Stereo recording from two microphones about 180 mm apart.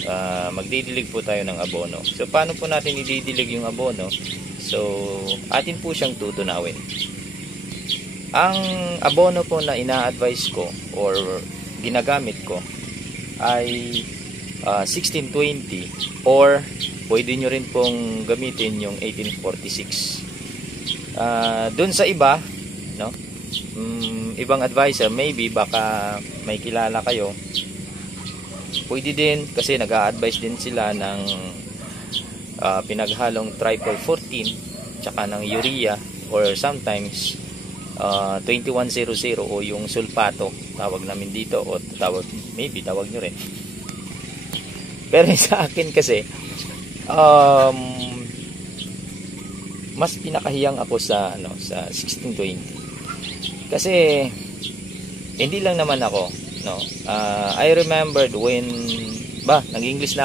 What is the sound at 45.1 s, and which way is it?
Speech, 10° right (ahead or behind).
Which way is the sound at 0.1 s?
10° right (ahead or behind).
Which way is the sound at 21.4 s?
5° right (ahead or behind).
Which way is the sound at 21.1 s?
15° right (ahead or behind).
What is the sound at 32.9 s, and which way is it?
Speech, centre (ahead or behind).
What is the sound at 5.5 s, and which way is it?
Speech, centre (ahead or behind).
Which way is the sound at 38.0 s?
15° right (ahead or behind).